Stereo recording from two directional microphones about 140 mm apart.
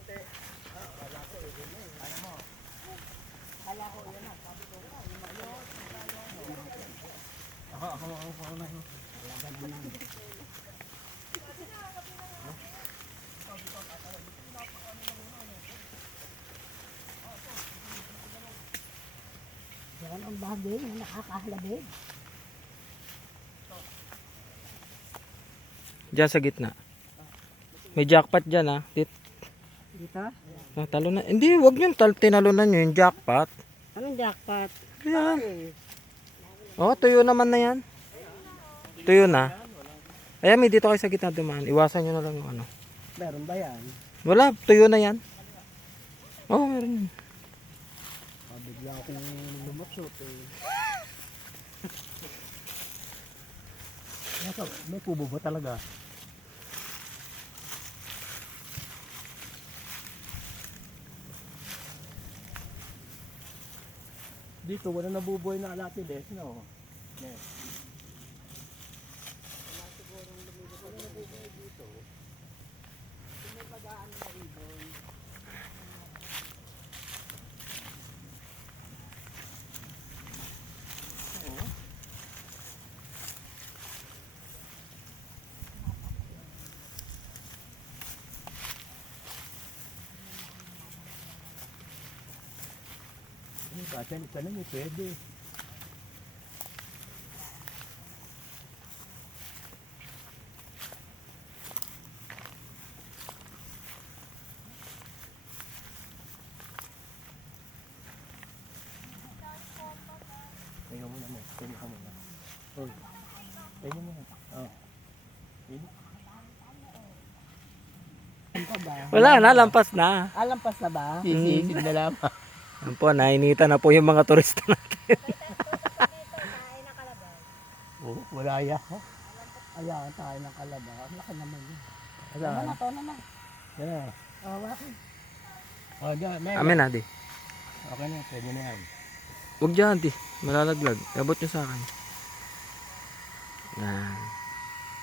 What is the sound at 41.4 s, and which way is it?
Speech, 15° left (ahead or behind).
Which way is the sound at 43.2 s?
5° right (ahead or behind).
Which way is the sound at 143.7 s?
30° left (ahead or behind).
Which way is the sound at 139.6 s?
35° left (ahead or behind).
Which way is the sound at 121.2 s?
15° right (ahead or behind).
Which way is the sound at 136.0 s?
35° left (ahead or behind).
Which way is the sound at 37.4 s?
20° left (ahead or behind).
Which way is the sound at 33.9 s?
55° left (ahead or behind).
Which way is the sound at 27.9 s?
40° left (ahead or behind).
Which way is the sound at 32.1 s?
30° left (ahead or behind).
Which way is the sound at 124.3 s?
15° right (ahead or behind).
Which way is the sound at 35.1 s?
20° left (ahead or behind).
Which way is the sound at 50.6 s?
25° left (ahead or behind).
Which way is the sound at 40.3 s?
15° left (ahead or behind).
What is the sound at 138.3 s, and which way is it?
Speech, 55° left (ahead or behind).